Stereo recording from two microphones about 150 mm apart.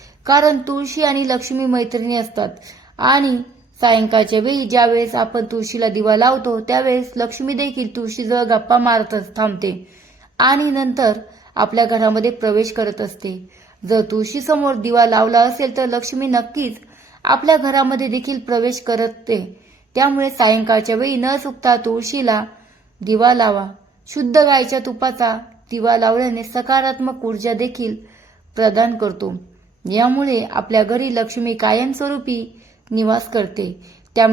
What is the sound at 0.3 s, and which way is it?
A woman's voice, 25° right (ahead or behind).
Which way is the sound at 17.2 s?
25° right (ahead or behind).